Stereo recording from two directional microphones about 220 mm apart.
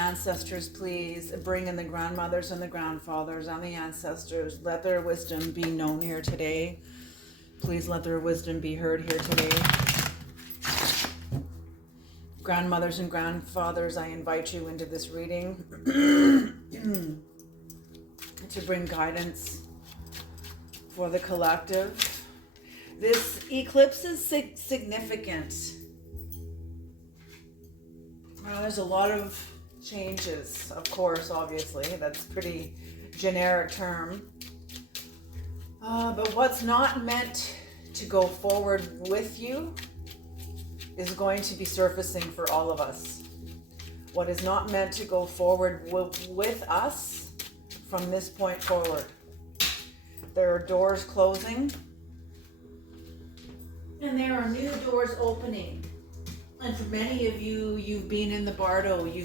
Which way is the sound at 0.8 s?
20° left (ahead or behind).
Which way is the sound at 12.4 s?
25° left (ahead or behind).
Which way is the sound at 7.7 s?
25° left (ahead or behind).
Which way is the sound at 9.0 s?
10° left (ahead or behind).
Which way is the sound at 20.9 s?
30° left (ahead or behind).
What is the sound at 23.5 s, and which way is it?
A woman's voice, 30° left (ahead or behind).